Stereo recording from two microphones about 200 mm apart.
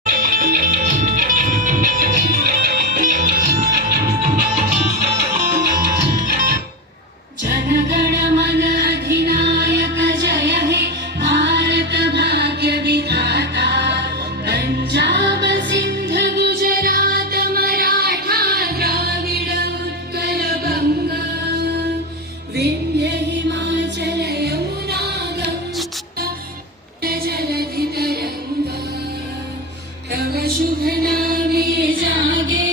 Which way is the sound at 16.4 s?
50° right (ahead or behind).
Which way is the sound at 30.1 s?
50° right (ahead or behind).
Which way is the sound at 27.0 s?
50° right (ahead or behind).